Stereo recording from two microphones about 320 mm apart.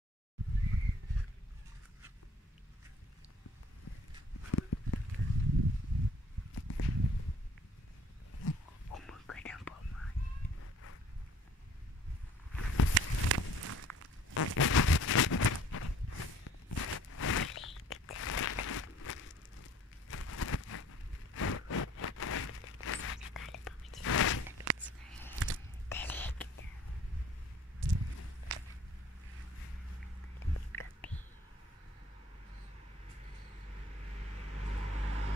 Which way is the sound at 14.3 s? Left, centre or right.
Left.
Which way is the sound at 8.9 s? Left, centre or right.
Centre.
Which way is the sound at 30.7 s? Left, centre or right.
Centre.